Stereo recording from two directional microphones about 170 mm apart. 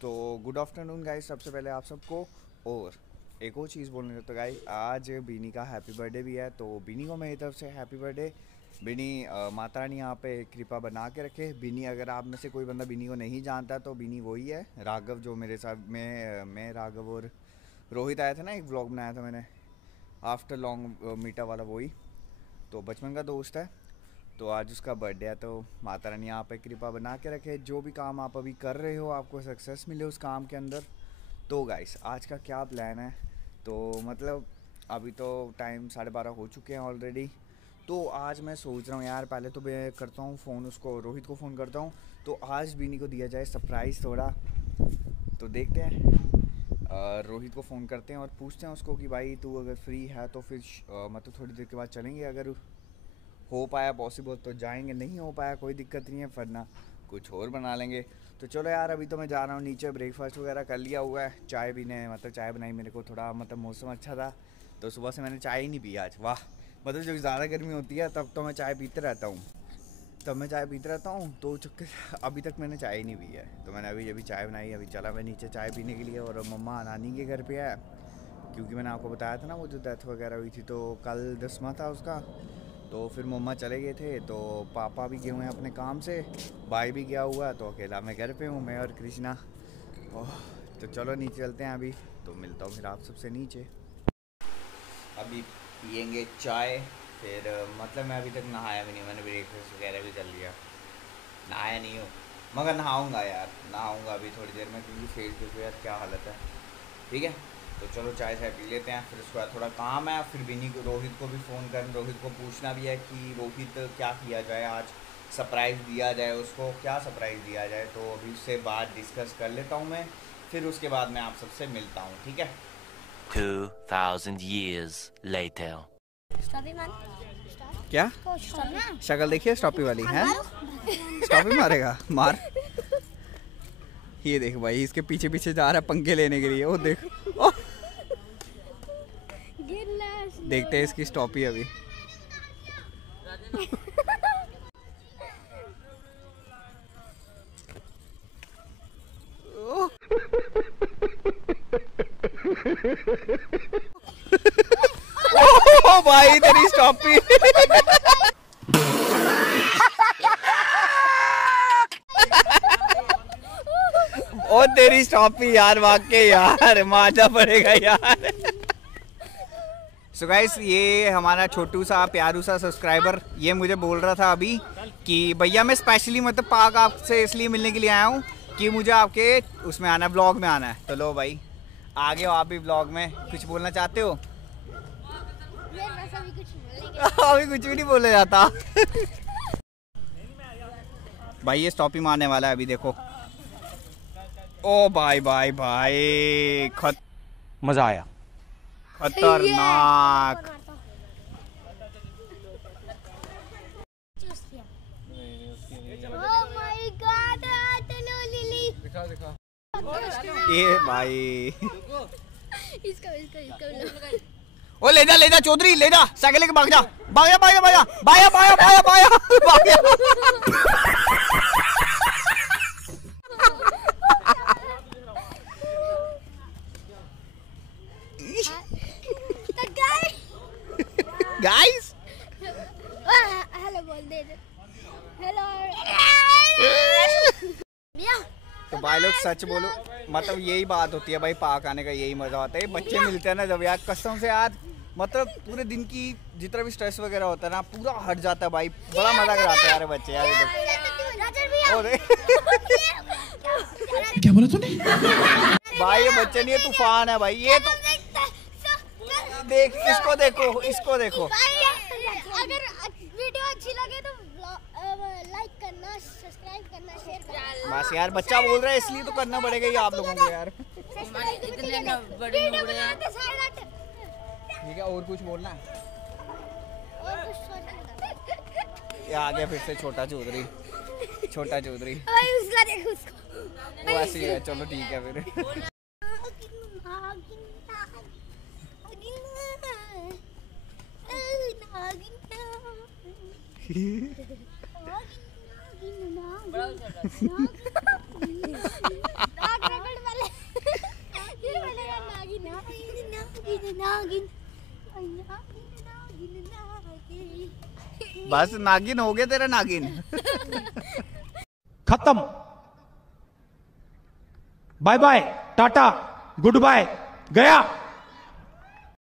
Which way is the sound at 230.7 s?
30° left (ahead or behind).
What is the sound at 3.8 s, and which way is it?
Speech, 20° left (ahead or behind).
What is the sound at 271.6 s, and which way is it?
A woman's voice, 65° left (ahead or behind).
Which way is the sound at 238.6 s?
20° left (ahead or behind).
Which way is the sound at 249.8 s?
5° left (ahead or behind).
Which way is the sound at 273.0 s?
15° left (ahead or behind).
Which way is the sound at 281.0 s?
20° left (ahead or behind).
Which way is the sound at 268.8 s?
15° left (ahead or behind).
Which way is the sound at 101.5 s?
10° left (ahead or behind).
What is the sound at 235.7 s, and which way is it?
Baby cry, 30° left (ahead or behind).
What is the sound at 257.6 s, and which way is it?
Children playing, 35° left (ahead or behind).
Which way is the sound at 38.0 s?
35° left (ahead or behind).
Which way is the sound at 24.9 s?
20° left (ahead or behind).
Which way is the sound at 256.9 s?
5° left (ahead or behind).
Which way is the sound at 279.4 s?
5° left (ahead or behind).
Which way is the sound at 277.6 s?
50° left (ahead or behind).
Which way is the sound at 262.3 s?
5° left (ahead or behind).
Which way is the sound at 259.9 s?
15° left (ahead or behind).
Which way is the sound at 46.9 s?
15° left (ahead or behind).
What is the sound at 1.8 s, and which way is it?
Speech, 10° left (ahead or behind).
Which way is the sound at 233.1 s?
90° left.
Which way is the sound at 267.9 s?
5° left (ahead or behind).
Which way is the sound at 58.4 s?
25° left (ahead or behind).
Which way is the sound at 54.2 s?
30° left (ahead or behind).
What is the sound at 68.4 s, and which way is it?
Speech, 25° left (ahead or behind).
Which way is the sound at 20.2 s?
15° left (ahead or behind).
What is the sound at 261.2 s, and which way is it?
Children playing, 15° left (ahead or behind).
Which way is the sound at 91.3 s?
20° left (ahead or behind).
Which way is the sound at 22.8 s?
20° left (ahead or behind).